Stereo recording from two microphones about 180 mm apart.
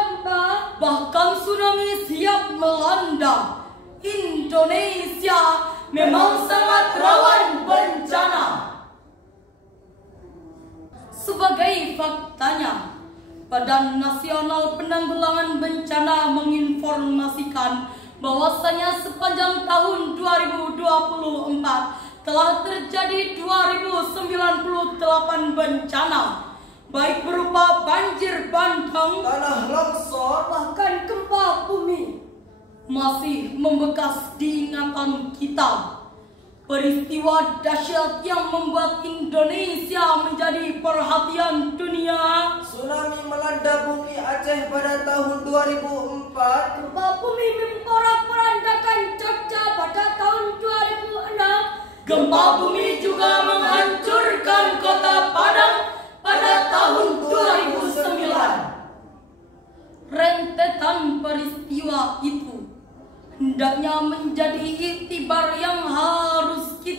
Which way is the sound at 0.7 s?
Centre (ahead or behind).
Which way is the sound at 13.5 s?
Centre (ahead or behind).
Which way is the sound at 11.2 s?
Centre (ahead or behind).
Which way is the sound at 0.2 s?
20° right (ahead or behind).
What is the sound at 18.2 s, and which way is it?
Speech, centre (ahead or behind).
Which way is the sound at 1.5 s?
Centre (ahead or behind).